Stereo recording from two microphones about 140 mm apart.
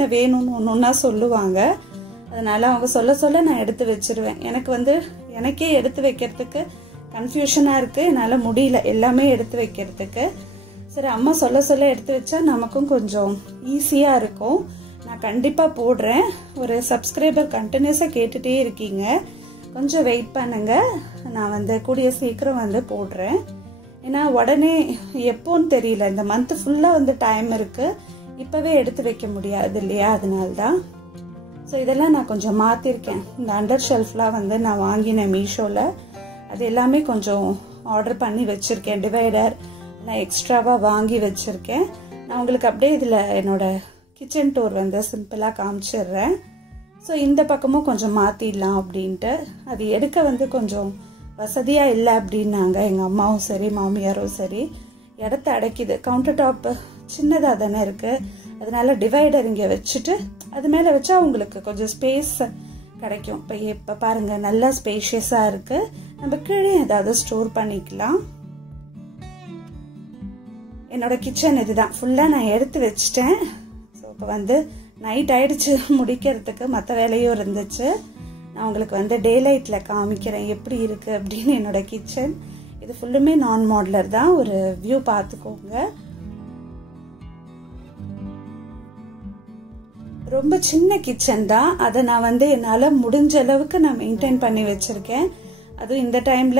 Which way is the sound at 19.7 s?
40° right (ahead or behind).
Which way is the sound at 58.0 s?
45° right (ahead or behind).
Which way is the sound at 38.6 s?
45° right (ahead or behind).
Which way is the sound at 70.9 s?
45° right (ahead or behind).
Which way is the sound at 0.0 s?
45° right (ahead or behind).